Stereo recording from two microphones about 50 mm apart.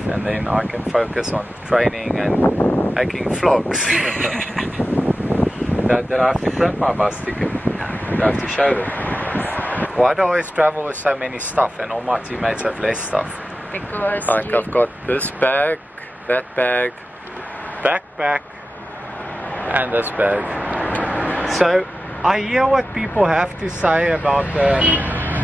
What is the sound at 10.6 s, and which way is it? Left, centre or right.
Speech, right.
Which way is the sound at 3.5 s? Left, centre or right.
Centre.